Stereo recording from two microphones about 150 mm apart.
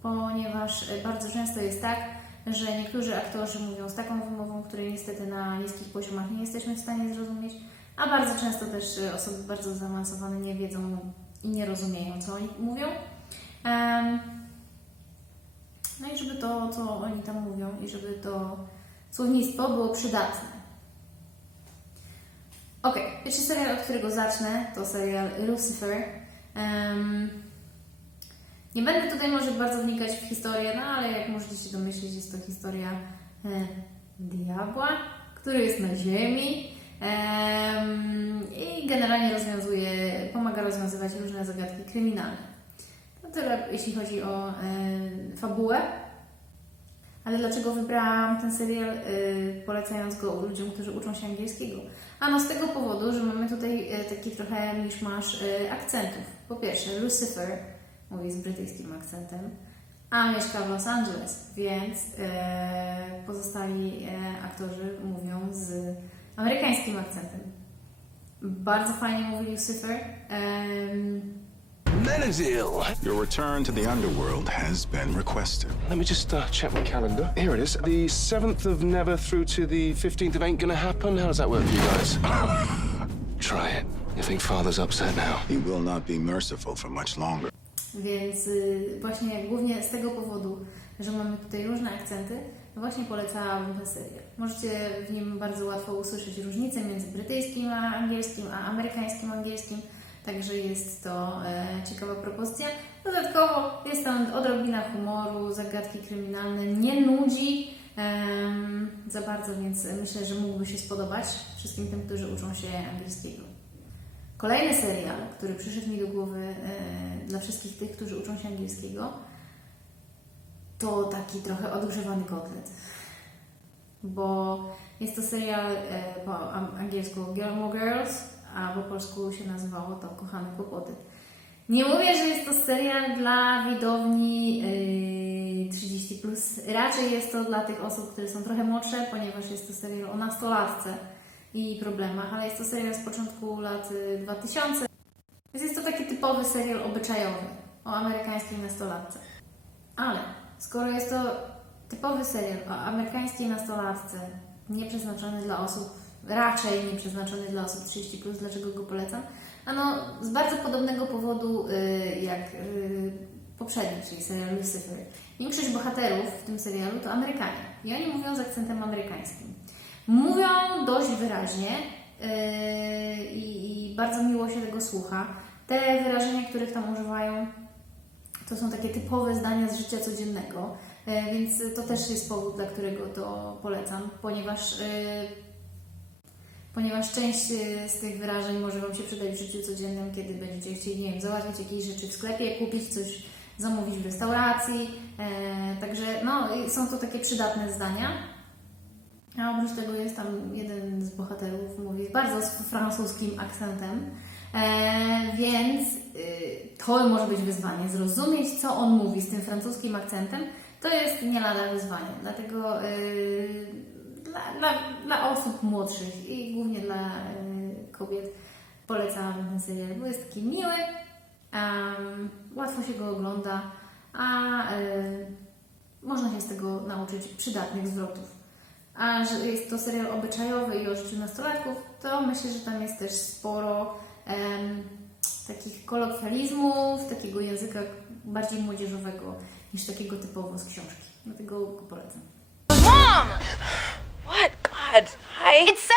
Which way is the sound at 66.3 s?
15° left (ahead or behind).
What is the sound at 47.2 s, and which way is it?
A woman's voice, 20° left (ahead or behind).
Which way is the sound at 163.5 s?
20° left (ahead or behind).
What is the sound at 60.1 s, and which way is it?
A woman's voice, 20° left (ahead or behind).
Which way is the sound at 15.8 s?
20° left (ahead or behind).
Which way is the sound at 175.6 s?
20° left (ahead or behind).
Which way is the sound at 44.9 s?
20° left (ahead or behind).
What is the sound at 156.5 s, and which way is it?
A woman's voice, 15° left (ahead or behind).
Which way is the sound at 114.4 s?
20° left (ahead or behind).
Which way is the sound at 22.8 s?
20° left (ahead or behind).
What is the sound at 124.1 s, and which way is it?
A woman's voice, 20° left (ahead or behind).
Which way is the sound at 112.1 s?
20° left (ahead or behind).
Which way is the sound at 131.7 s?
20° left (ahead or behind).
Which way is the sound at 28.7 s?
15° left (ahead or behind).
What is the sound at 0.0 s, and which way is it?
A woman's voice, 15° left (ahead or behind).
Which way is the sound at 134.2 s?
15° left (ahead or behind).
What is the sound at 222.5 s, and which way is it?
A woman's voice, 15° left (ahead or behind).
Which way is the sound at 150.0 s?
20° left (ahead or behind).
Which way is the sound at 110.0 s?
15° left (ahead or behind).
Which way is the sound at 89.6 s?
15° left (ahead or behind).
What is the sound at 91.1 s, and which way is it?
A woman's voice, 20° left (ahead or behind).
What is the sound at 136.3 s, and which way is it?
A woman's voice, 15° left (ahead or behind).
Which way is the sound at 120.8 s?
20° left (ahead or behind).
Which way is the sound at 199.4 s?
20° left (ahead or behind).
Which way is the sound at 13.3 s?
20° left (ahead or behind).